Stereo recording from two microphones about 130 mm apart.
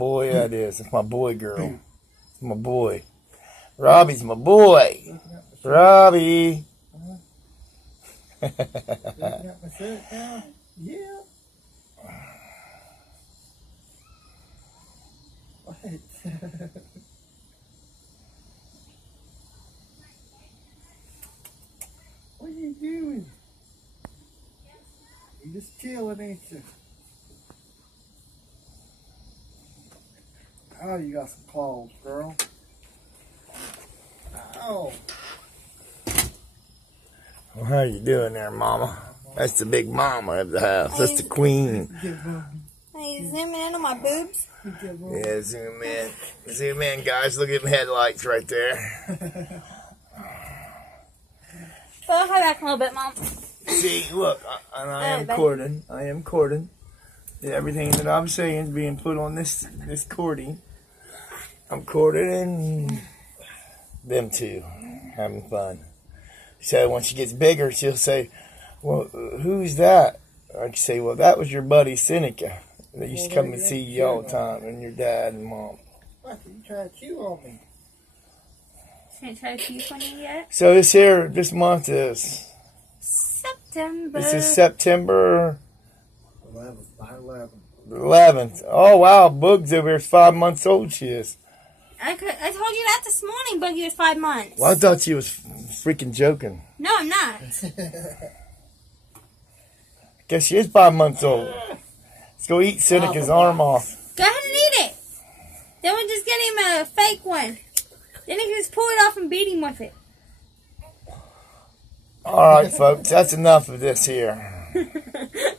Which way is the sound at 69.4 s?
10° left (ahead or behind).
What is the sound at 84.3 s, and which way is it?
Speech, 10° left (ahead or behind).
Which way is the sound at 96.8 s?
Centre (ahead or behind).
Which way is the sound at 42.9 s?
60° left (ahead or behind).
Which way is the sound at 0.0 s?
15° left (ahead or behind).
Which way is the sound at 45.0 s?
5° left (ahead or behind).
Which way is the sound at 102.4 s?
10° left (ahead or behind).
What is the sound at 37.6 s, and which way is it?
A man's voice, 25° left (ahead or behind).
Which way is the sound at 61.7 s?
15° left (ahead or behind).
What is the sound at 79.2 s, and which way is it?
A woman's voice, 10° right (ahead or behind).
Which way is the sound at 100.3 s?
10° left (ahead or behind).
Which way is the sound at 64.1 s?
10° left (ahead or behind).